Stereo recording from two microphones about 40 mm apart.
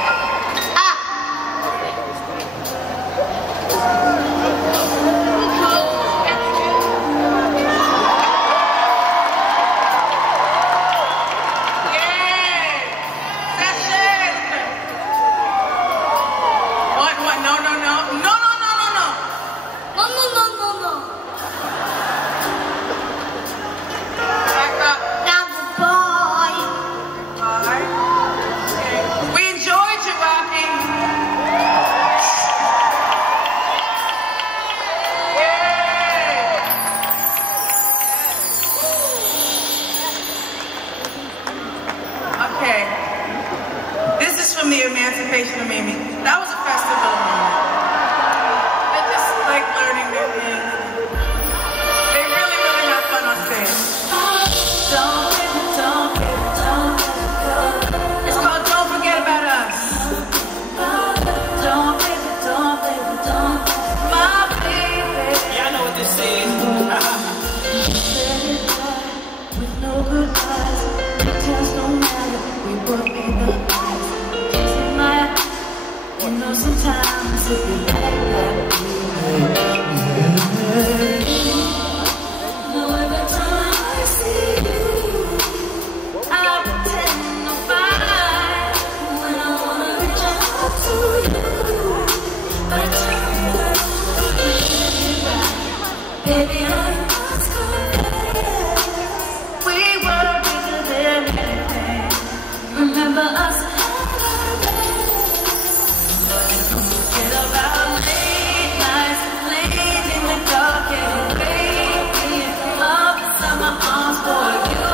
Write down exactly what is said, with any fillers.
The Emancipation of Mimi. That was a festival moment. They're just like learning new things. They really, really have fun on stage. Don't get it, don't get it, don't get it. It's called Don't Forget About Us. Don't get it, don't get it, don't get it. My baby. Yeah, I know what this is. With no goodbyes, details don't matter. We both made the you know sometimes it be like that. No, every time I see you, I pretend to fight. When I wanna reach out to you, I turn around. Baby, I must confess, we were bigger than anything. Remember us?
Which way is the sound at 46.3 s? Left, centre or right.
Right.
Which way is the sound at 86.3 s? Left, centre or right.
Right.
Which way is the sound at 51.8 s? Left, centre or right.
Right.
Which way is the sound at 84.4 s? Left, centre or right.
Right.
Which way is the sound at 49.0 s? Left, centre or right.
Right.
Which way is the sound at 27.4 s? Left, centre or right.
Right.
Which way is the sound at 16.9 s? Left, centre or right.
Right.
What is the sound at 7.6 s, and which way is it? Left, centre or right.
Crowd, centre.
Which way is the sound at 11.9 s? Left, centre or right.
Right.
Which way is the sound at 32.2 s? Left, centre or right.
Right.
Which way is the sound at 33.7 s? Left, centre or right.
Right.